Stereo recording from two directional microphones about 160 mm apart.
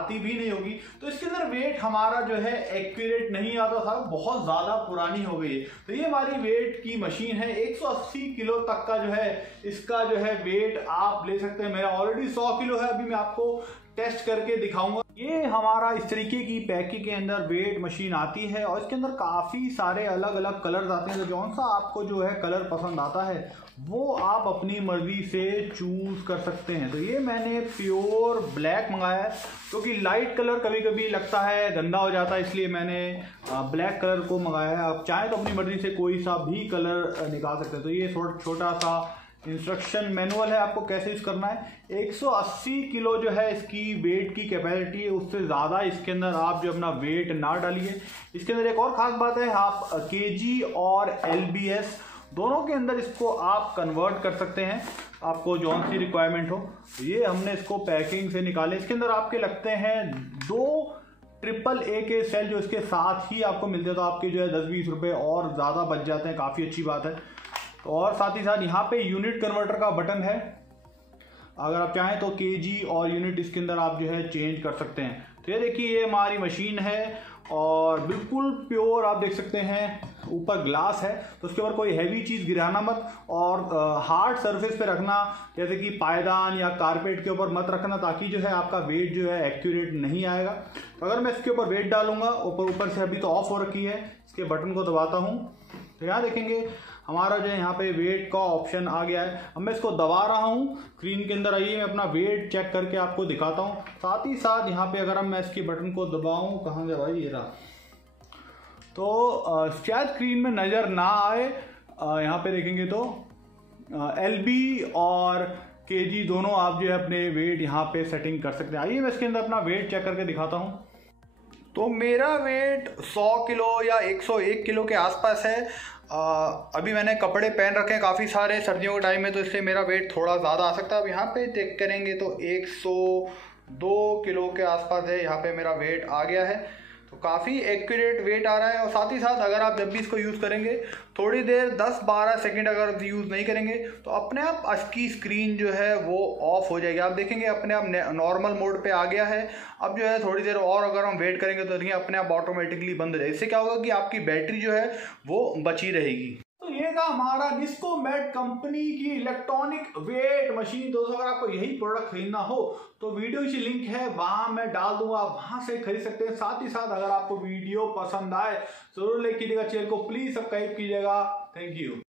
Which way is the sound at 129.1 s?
Centre (ahead or behind).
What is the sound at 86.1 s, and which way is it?
A man's voice, 20° left (ahead or behind).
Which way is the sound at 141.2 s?
Centre (ahead or behind).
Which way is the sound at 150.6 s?
Centre (ahead or behind).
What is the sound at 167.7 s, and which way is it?
A man's voice, 5° left (ahead or behind).